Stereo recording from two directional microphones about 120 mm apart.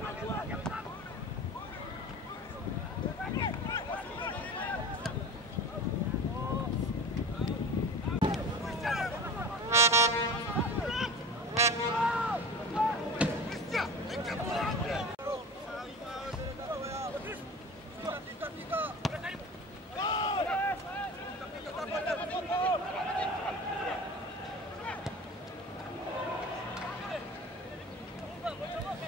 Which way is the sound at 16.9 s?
25° right (ahead or behind).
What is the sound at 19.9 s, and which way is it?
Boat, 40° left (ahead or behind).